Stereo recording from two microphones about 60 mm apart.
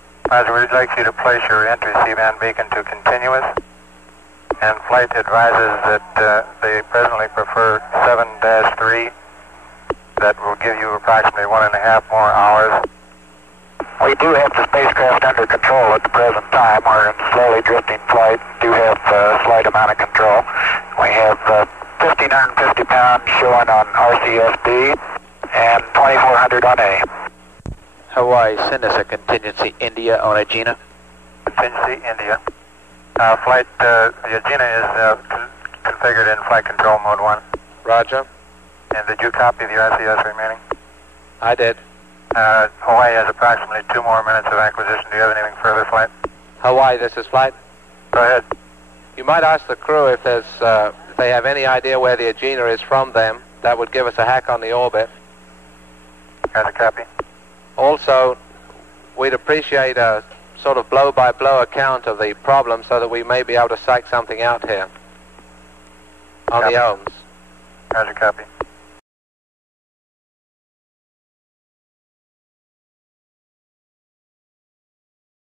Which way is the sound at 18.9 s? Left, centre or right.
Left.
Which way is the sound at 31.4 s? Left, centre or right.
Left.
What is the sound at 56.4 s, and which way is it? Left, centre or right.
Music, left.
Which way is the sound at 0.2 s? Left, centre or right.
Left.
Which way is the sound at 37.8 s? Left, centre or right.
Left.